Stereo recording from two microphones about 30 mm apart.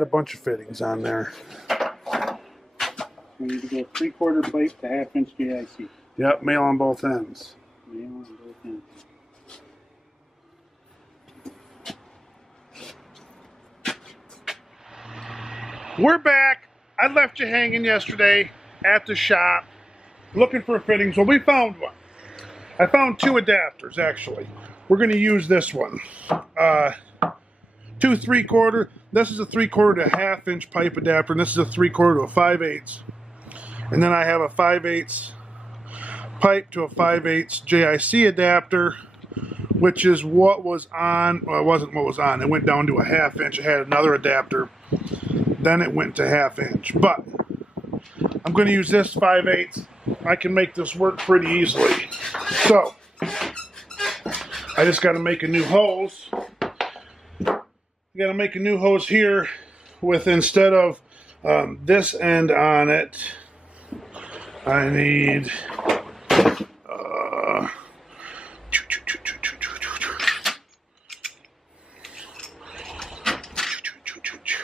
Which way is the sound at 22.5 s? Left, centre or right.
Right.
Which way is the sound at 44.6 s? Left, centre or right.
Right.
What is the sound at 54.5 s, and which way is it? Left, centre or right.
Dog, centre.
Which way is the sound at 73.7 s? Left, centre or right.
Right.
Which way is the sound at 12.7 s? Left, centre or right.
Centre.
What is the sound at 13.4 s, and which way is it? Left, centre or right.
Vehicle, centre.